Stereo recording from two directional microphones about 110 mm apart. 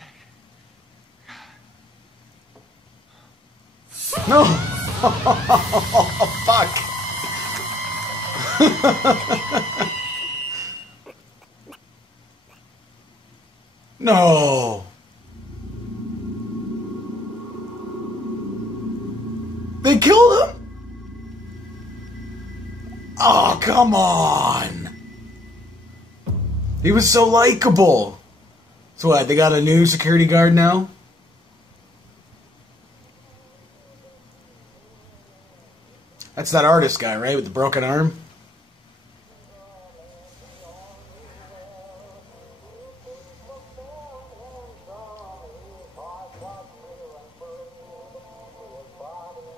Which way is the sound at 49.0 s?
10° left (ahead or behind).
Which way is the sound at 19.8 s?
40° right (ahead or behind).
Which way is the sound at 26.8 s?
30° right (ahead or behind).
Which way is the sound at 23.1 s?
30° right (ahead or behind).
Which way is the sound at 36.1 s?
30° right (ahead or behind).